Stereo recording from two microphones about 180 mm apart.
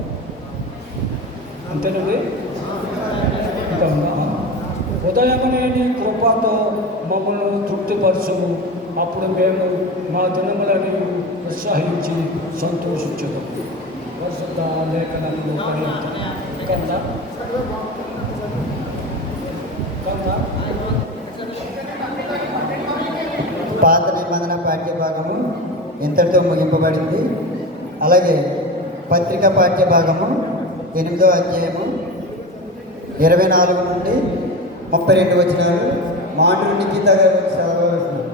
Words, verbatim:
అంతేనండి. ఉదయమనేని కృపతో మమ్మల్ని తృప్తిపరచు, అప్పుడు మేము మా దినములని ఉత్సాహించి సంతోషించదు. పరిశుద్ధ లేఖనములు కన్నా పాత నిబంధన పాఠ్యభాగము ఇంతటితో ముగింపబడింది. అలాగే పత్రిక పాఠ్యభాగము ఎనిమిదో అధ్యాయము ఇరవై నాలుగు నుండి ముప్పై రెండు వచనాలు మాటలు నిఖిత గారు చదవవలసింది.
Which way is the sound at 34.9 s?
65° right (ahead or behind).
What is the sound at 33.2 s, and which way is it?
A man's voice, 55° right (ahead or behind).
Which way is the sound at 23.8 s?
50° right (ahead or behind).